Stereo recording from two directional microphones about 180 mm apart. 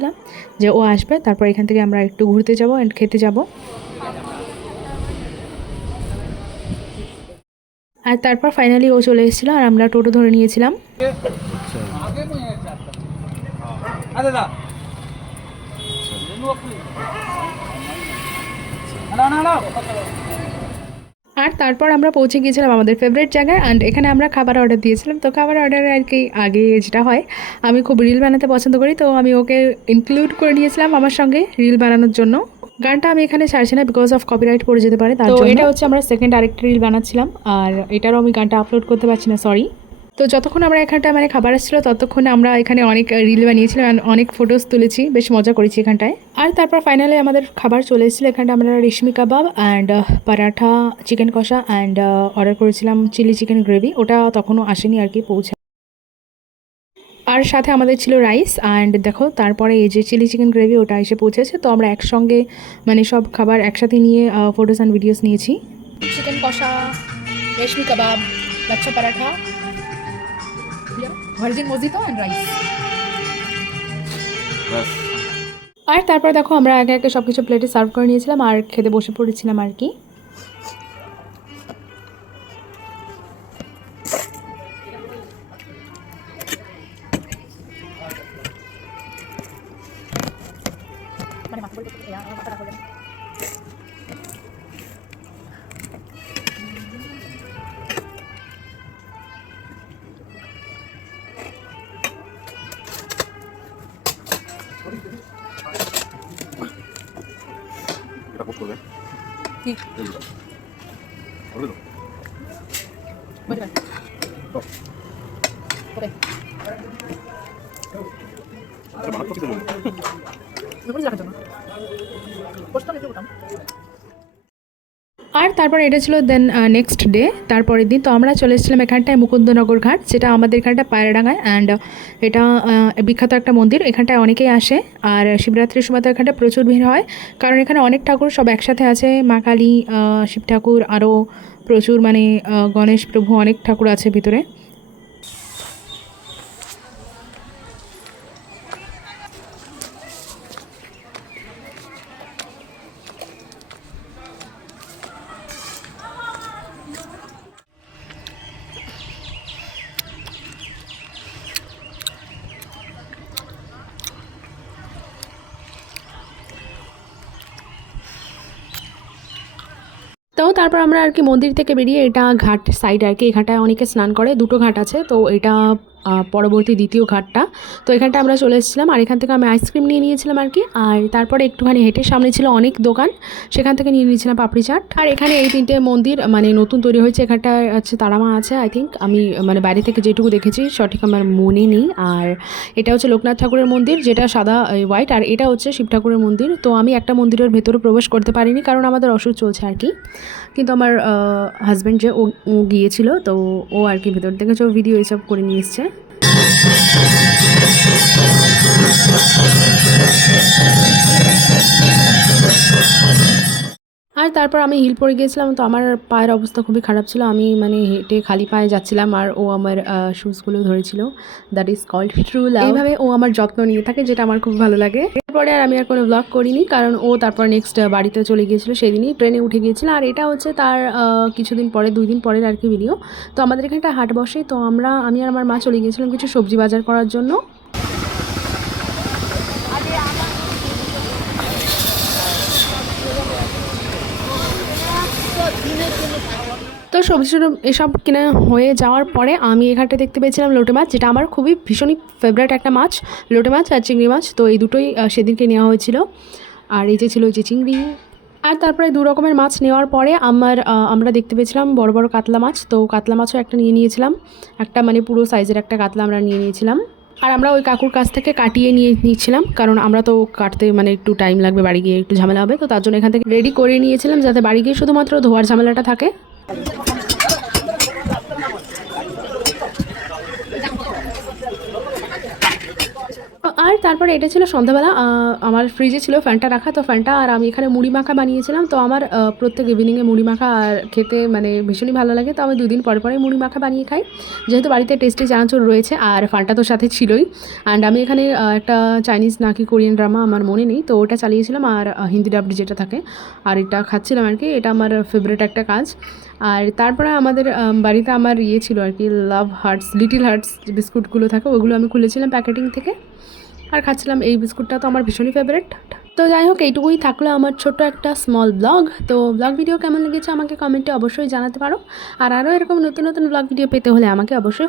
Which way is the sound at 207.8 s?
10° right (ahead or behind).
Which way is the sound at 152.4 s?
80° right.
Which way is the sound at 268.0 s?
50° right (ahead or behind).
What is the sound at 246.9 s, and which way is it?
Speech, 45° right (ahead or behind).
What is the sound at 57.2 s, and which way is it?
A woman's voice, 45° right (ahead or behind).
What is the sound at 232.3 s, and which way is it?
A woman's voice, 35° right (ahead or behind).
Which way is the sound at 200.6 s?
35° right (ahead or behind).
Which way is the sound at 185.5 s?
40° right (ahead or behind).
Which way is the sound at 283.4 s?
40° right (ahead or behind).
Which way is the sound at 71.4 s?
15° right (ahead or behind).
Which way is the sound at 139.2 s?
50° right (ahead or behind).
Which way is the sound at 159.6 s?
Centre (ahead or behind).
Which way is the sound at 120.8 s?
15° right (ahead or behind).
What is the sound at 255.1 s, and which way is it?
Speech, 45° right (ahead or behind).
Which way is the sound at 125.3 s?
40° right (ahead or behind).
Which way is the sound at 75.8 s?
35° right (ahead or behind).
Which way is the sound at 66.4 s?
30° right (ahead or behind).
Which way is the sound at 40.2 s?
45° right (ahead or behind).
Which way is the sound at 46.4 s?
40° right (ahead or behind).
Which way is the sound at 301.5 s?
35° right (ahead or behind).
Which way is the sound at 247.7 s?
55° right (ahead or behind).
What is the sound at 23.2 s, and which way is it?
Speech, 45° right (ahead or behind).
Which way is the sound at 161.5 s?
10° right (ahead or behind).